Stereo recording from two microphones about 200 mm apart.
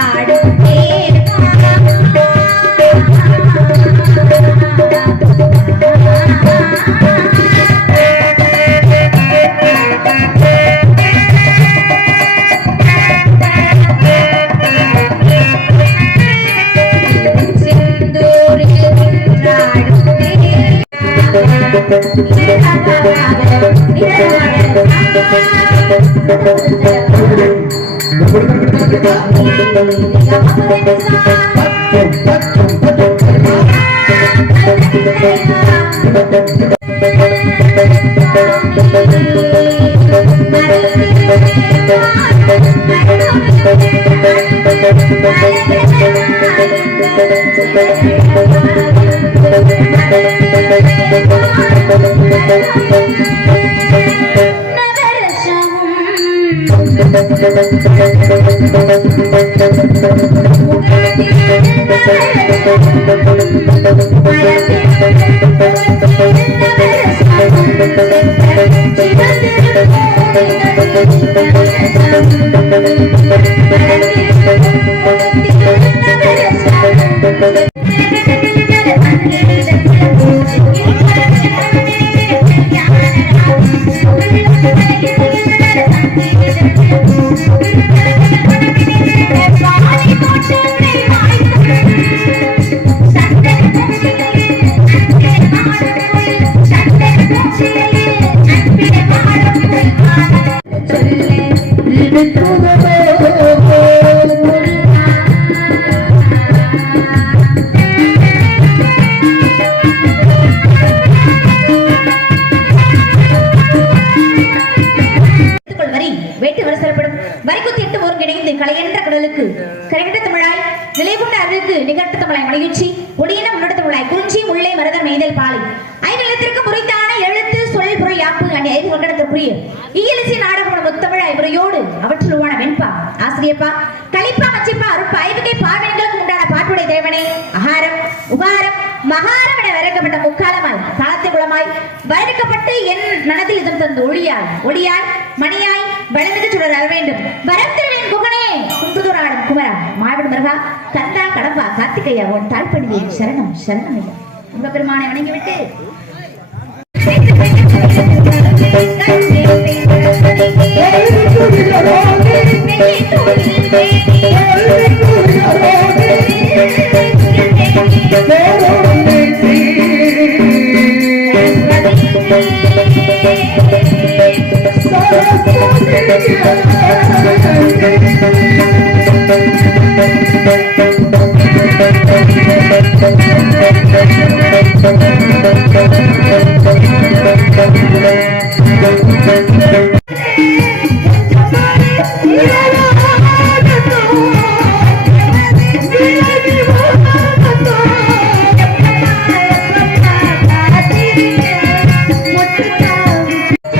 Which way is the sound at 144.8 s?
50° right (ahead or behind).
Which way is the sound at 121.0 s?
50° right (ahead or behind).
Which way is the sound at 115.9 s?
50° right (ahead or behind).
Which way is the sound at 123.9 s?
50° right (ahead or behind).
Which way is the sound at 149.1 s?
55° right (ahead or behind).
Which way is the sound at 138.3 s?
50° right (ahead or behind).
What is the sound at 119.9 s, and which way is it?
Music, 50° right (ahead or behind).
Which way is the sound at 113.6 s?
55° right (ahead or behind).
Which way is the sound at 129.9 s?
50° right (ahead or behind).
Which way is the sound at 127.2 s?
50° right (ahead or behind).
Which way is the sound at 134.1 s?
50° right (ahead or behind).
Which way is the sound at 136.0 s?
50° right (ahead or behind).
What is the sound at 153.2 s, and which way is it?
A woman's voice, 60° right (ahead or behind).